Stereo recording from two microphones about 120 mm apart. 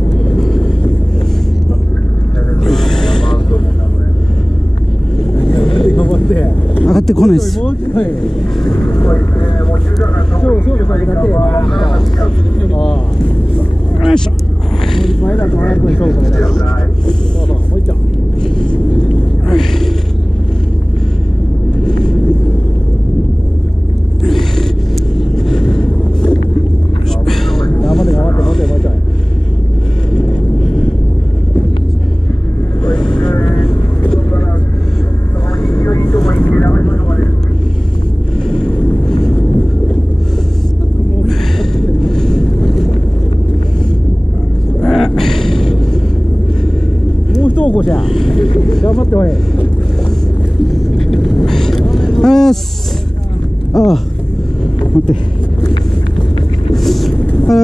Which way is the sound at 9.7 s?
5° left (ahead or behind).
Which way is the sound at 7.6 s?
15° left (ahead or behind).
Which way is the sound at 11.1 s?
25° left (ahead or behind).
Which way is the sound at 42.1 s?
5° left (ahead or behind).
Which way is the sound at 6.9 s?
Centre (ahead or behind).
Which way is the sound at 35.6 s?
Centre (ahead or behind).